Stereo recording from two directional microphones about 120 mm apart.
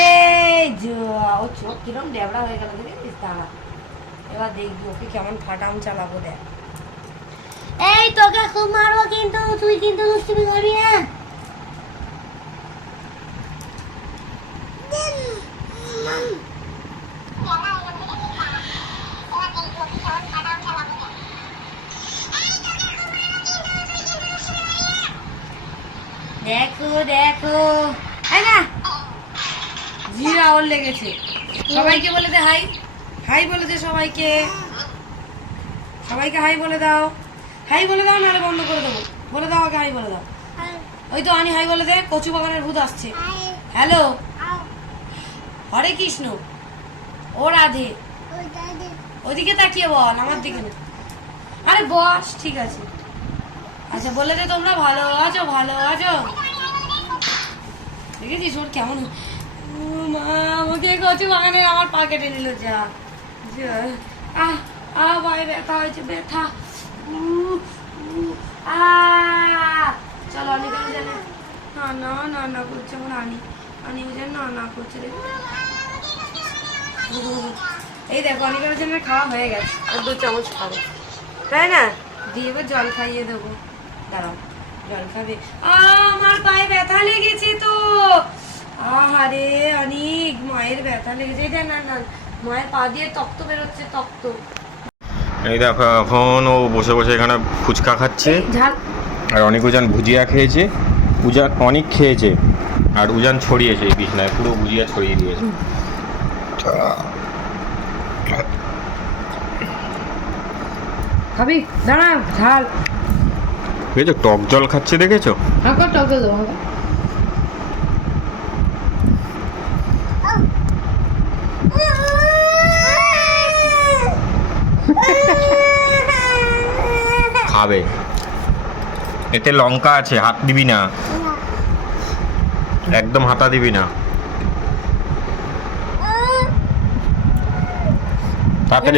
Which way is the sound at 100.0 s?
60° left (ahead or behind).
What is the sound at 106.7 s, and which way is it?
Speech, 35° left (ahead or behind).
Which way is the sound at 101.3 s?
35° left (ahead or behind).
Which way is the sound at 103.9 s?
40° left (ahead or behind).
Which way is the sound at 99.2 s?
25° left (ahead or behind).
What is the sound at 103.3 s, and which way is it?
Speech, 20° left (ahead or behind).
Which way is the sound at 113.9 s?
25° left (ahead or behind).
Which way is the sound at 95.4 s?
5° left (ahead or behind).